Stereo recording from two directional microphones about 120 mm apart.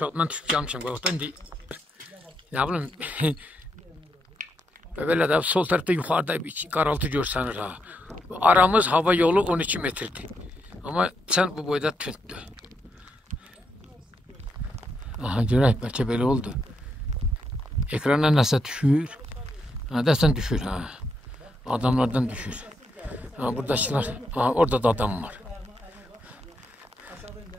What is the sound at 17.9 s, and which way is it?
A man's voice, 5° right (ahead or behind).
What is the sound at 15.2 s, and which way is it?
A man's voice, 10° right (ahead or behind).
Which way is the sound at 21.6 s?
10° right (ahead or behind).